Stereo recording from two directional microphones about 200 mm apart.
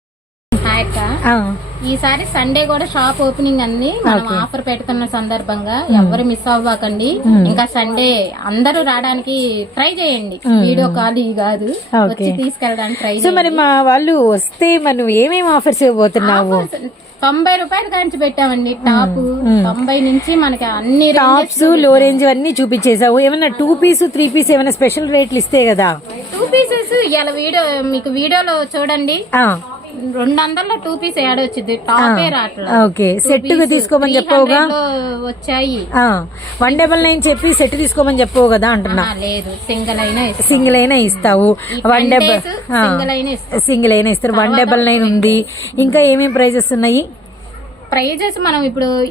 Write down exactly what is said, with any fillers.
ఈసారి సండే కూడా shop opening అండి. మనం ఆఫర్ పెడుతున్న సందర్భంగా ఎవరు మిస్ అవ్వకండి. ఇంకా సండే అందరూ రావడానికి ట్రై చేయండి. వీడియో కాల్ కాదు, వచ్చి తీసుకెళ్ళడానికి ట్రై చేయండి. మరి మా వాళ్ళు వస్తే మనం ఏమేమి ఆఫర్స్ ఇవ్వబోతున్నావు? తొంభై రూపాయలు కాంచి పెట్టామండి టాప్. తొంభై నుంచి మనకి అన్ని టాప్స్ లో రేంజ్ అన్ని చూపించేసావు. ఏమన్నా టూ పీస్ త్రీ పీస్ ఏమైనా స్పెషల్ రేట్లు ఇస్తే కదా? టూ పీసెస్ ఇలా వీడియో మీకు వీడియోలో చూడండి, రెండు వందల్లో టూ పీస్ యాడ్ వచ్చింది. టాపే రావట్లేదు. ఓకే, సెట్ తీసుకోమని చెప్పవుగా. వచ్చాయి వన్ డబల్ నైన్ చెప్పి సెట్ తీసుకోమని చెప్పవు కదా అంటున్నా. లేదు, సింగిల్ అయినా సింగిల్ అయినా ఇస్తావు. వన్ డబల్ సింగిల్ అయినా ఇస్తారు. వన్ డబల్ నైన్ ఉంది. ఇంకా ఏమేమి ప్రైజెస్ ఉన్నాయి? ప్రైజెస్ మనం ఇప్పుడు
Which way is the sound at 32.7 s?
10° left (ahead or behind).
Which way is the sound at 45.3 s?
15° right (ahead or behind).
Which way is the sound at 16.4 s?
15° left (ahead or behind).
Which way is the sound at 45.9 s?
15° left (ahead or behind).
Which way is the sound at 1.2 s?
10° left (ahead or behind).